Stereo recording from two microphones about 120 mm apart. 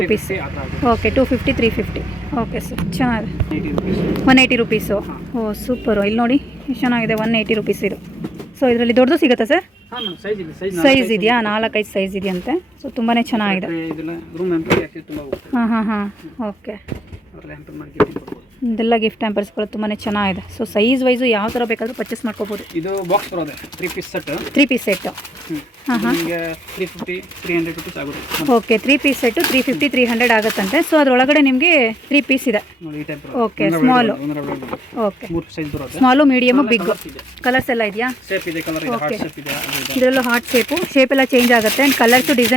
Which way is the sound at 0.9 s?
25° left (ahead or behind).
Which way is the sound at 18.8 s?
30° left (ahead or behind).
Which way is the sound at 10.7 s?
5° left (ahead or behind).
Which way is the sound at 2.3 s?
15° left (ahead or behind).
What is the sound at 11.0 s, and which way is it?
A woman's voice, 15° left (ahead or behind).